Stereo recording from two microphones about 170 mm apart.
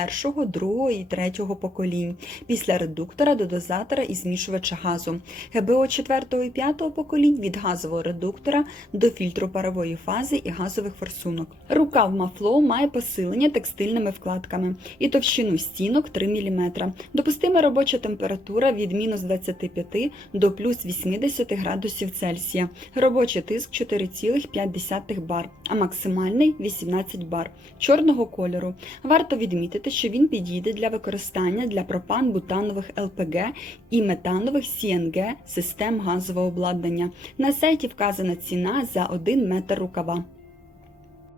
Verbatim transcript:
першого, другого і третього поколінь, після редуктора до дозатора і змішувача газу. ГБО четвертого і п'ятого поколінь від газового редуктора до фільтру парової фази і газових форсунок. Рукав Maflow має посилення текстильними вкладками і товщину стінок три міліметри. Допустима робоча температура від мінус двадцяти п'яти до плюс вісімдесят градусів Цельсія. Робочий тиск чотири цілих п'ять десятих бар, а максимальний вісімнадцять бар. Чорного кольору. Варто відмітити, що він підійде для використання для пропан-бутанових ел пі ге і метанових сі ен ге систем газового обладнання. На сайті вказана ціна за один метр рукава.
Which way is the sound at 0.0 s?
50° right (ahead or behind).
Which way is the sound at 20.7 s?
50° right (ahead or behind).